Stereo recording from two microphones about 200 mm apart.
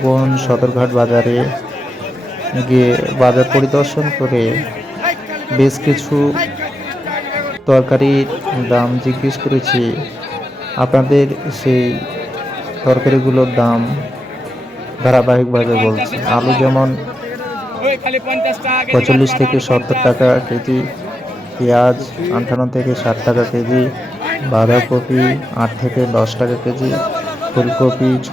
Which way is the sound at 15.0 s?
Centre (ahead or behind).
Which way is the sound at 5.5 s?
Centre (ahead or behind).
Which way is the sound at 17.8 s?
35° right (ahead or behind).